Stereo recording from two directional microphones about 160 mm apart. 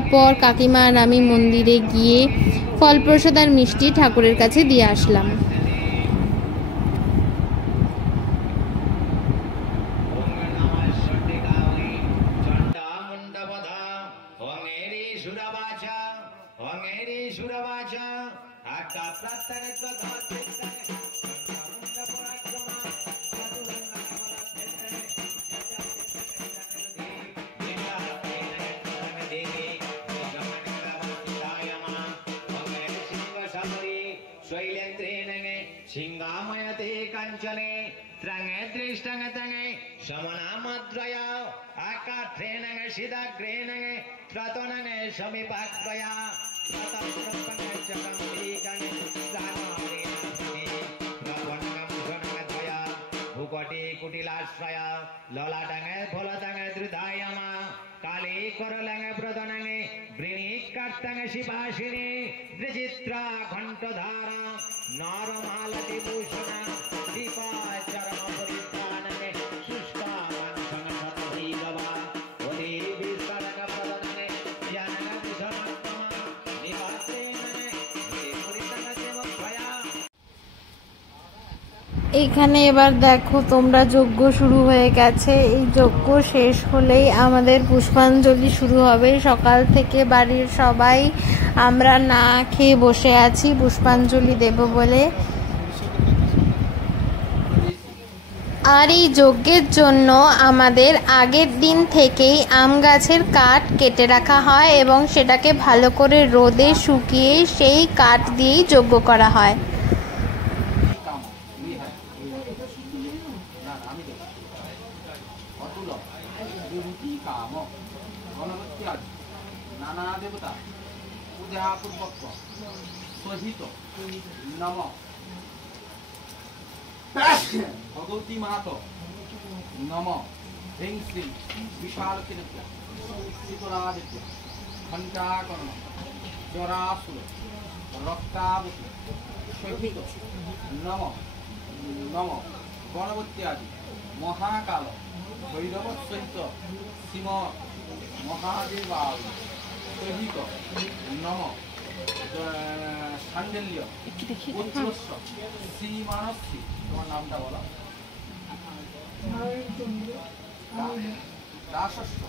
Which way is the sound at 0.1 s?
25° left (ahead or behind).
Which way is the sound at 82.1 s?
30° left (ahead or behind).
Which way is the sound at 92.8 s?
30° left (ahead or behind).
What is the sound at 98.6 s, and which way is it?
A woman's voice, 25° left (ahead or behind).